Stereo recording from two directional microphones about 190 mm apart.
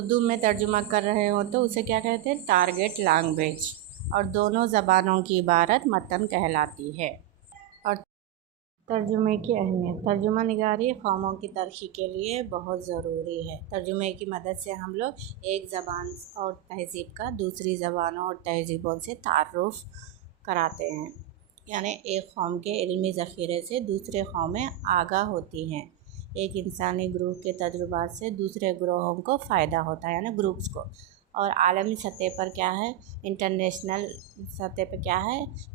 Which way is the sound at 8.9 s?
40° right (ahead or behind).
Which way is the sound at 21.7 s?
40° right (ahead or behind).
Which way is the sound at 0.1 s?
45° right (ahead or behind).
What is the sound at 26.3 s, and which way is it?
Speech, 40° right (ahead or behind).